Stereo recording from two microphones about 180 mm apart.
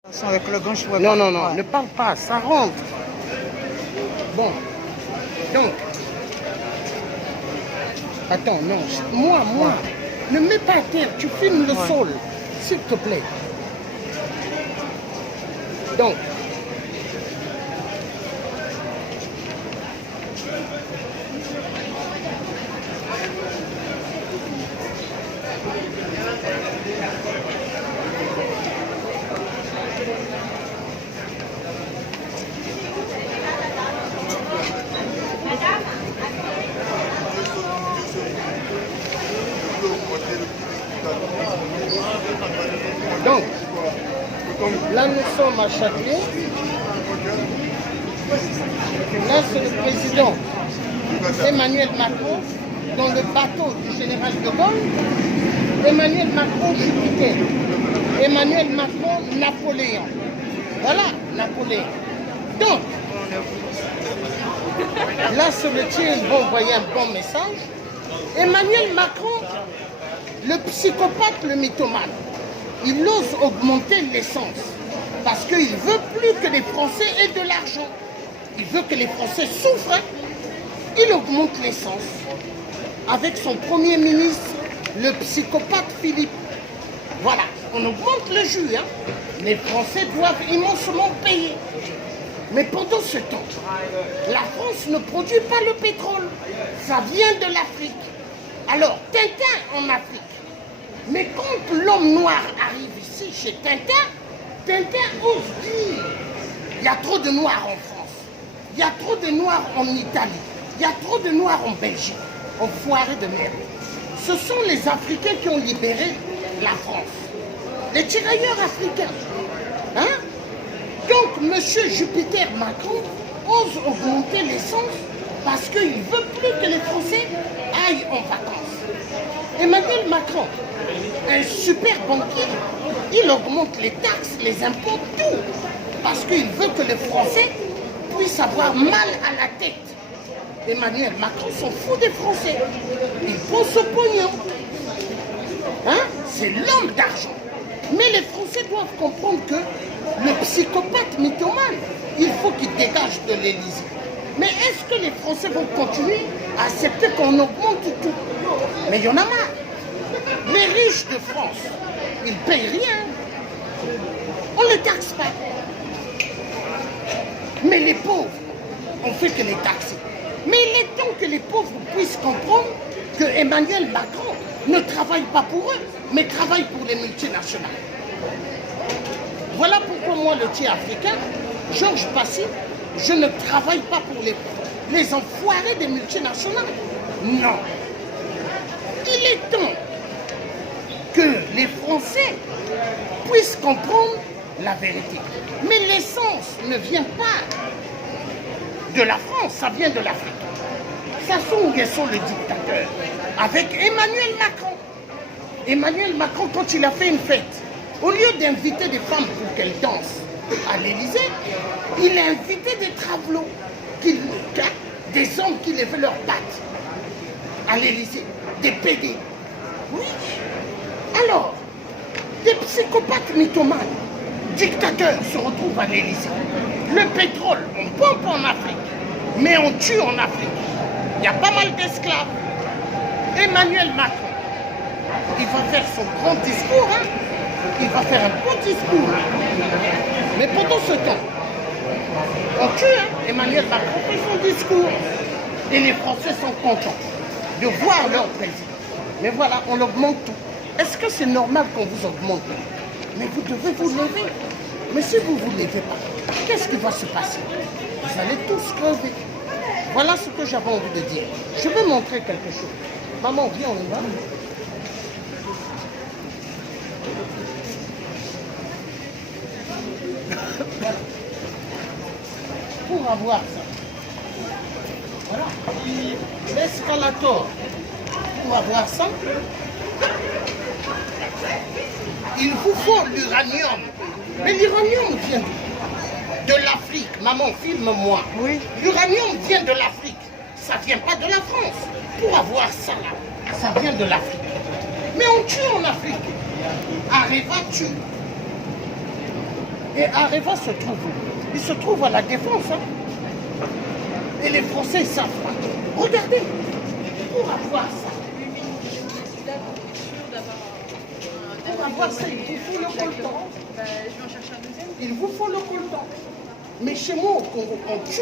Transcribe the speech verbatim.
Avec le gant, je vois non, pas. non, non, ouais. Ne parle pas, ça rentre. Bon, donc, attends, non, moi, moi, ouais. Ne mets pas à terre, tu filmes le ouais. sol, s'il te plaît. Donc, Donc, là nous sommes à Châtelet. Là c'est le président Emmanuel Macron dans le bateau du général de Gaulle. Emmanuel Macron Jupiter. Emmanuel Macron Napoléon. Voilà Napoléon. Donc, là c'est le tir, ils vont envoyer un bon message. Emmanuel Macron, le psychopathe, le mythomane. Il ose augmenter l'essence parce qu'il ne veut plus que les Français aient de l'argent. Il veut que les Français souffrent. Il augmente l'essence avec son premier ministre, le psychopathe Philippe. Voilà, on augmente le jus. Hein. Les Français doivent immensement payer. Mais pendant ce temps, la France ne produit pas le pétrole. Ça vient de l'Afrique. Alors, Tintin en Afrique. Mais quand l'homme noir arrive ici, chez Tintin, Tintin ose dire il y a trop de noirs en France, il y a trop de noirs en Italie, il y a trop de noirs en Belgique. Enfoirés de merde. Ce sont les Africains qui ont libéré la France. Les tirailleurs africains. Hein? Donc, M. Jupiter Macron ose augmenter l'essence parce qu'il ne veut plus que les Français aillent en vacances. Emmanuel Macron, un super banquier, il augmente les taxes, les impôts, tout. Parce qu'il veut que les Français puissent avoir mal à la tête. Emmanuel Macron s'en fout des Français. Il pense au pognon. Hein? C'est l'homme d'argent. Mais les Français doivent comprendre que le psychopathe mythomane, il faut qu'il dégage de l'Élysée. Mais est-ce que les Français vont continuer à accepter qu'on augmente tout? Mais il y en a marre. Les riches de France, ils ne payent rien. On ne taxe pas. Mais les pauvres, on fait que les taxer. Mais il est temps que les pauvres puissent comprendre que Emmanuel Macron ne travaille pas pour eux, mais travaille pour les multinationales. Voilà pourquoi moi, le tiers africain, Georges Passy, je ne travaille pas pour les, les enfoirés des multinationales. Non. Il est temps que les Français puissent comprendre la vérité. Mais l'essence ne vient pas de la France, ça vient de l'Afrique. Sassou Nguesso, le dictateur, avec Emmanuel Macron. Emmanuel Macron, quand il a fait une fête, au lieu d'inviter des femmes pour qu'elles dansent à l'Élysée, il a invité des travelots, qui, des hommes qui levaient leurs pattes à l'Élysée, des P D. Oui. Alors, des psychopathes mythomanes, dictateurs se retrouvent à l'Élysée. Le pétrole, on pompe en Afrique, mais on tue en Afrique. Il y a pas mal d'esclaves. Emmanuel Macron, il va faire son grand discours, hein? Il va faire un beau discours. Mais pendant ce temps, on tue, hein? Emmanuel Macron fait son discours. Et les Français sont contents de voir leur président. Mais voilà, on augmente tout. Est-ce que c'est normal qu'on vous augmente? Mais vous devez vous lever. Mais si vous ne vous levez pas, qu'est-ce qui va se passer? Vous allez tous crever. Voilà ce que j'avais envie de dire. Je vais montrer quelque chose. Maman, viens, on y va. Pour avoir ça. Voilà. L'escalator. Pour avoir ça, il vous faut l'uranium. Mais l'uranium vient de l'Afrique. Maman, filme-moi. Oui. L'uranium vient de l'Afrique. Ça ne vient pas de la France. Pour avoir ça, là, ça vient de l'Afrique. Mais on tue en Afrique. Areva tue. Et Areva se trouve où? Il se trouve à la Défense. Hein? Et les Français savent pas. Regardez. Pour avoir ça. Pour avoir ça, il vous faut le coltan. Je vais en chercher un deuxième. Il vous faut le coltan. Mais chez moi, au Congo, on tue.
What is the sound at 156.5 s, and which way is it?
A woman's voice, 15° right (ahead or behind).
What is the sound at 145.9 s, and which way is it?
Speech, 25° right (ahead or behind).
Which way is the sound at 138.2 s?
20° right (ahead or behind).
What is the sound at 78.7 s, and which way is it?
Speech, 25° right (ahead or behind).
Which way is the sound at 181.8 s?
25° right (ahead or behind).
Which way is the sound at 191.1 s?
20° right (ahead or behind).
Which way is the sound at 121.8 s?
25° right (ahead or behind).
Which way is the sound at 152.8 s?
25° right (ahead or behind).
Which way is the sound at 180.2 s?
25° right (ahead or behind).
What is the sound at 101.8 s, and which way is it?
Speech, 20° right (ahead or behind).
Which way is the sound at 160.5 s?
20° right (ahead or behind).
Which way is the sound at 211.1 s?
20° right (ahead or behind).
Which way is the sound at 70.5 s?
25° right (ahead or behind).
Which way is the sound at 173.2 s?
20° right (ahead or behind).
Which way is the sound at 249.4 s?
20° right (ahead or behind).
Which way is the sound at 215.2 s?
20° right (ahead or behind).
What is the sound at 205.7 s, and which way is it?
A woman's voice, 15° right (ahead or behind).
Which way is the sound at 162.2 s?
20° right (ahead or behind).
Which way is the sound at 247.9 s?
15° right (ahead or behind).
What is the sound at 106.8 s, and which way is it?
Speech, 20° right (ahead or behind).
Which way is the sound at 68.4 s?
25° right (ahead or behind).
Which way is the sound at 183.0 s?
25° right (ahead or behind).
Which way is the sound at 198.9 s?
10° right (ahead or behind).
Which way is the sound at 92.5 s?
20° right (ahead or behind).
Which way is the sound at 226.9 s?
5° right (ahead or behind).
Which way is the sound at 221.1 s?
15° right (ahead or behind).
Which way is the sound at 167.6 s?
20° right (ahead or behind).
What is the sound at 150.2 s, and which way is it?
A woman's voice, 25° right (ahead or behind).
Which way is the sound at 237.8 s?
15° right (ahead or behind).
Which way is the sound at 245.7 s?
15° right (ahead or behind).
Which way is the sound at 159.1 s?
15° right (ahead or behind).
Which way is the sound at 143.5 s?
25° right (ahead or behind).